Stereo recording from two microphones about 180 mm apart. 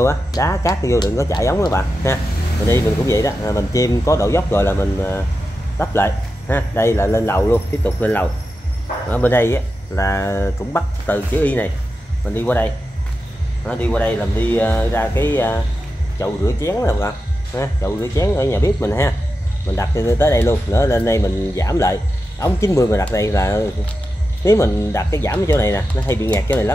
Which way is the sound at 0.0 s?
15° left (ahead or behind).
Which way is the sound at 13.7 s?
5° left (ahead or behind).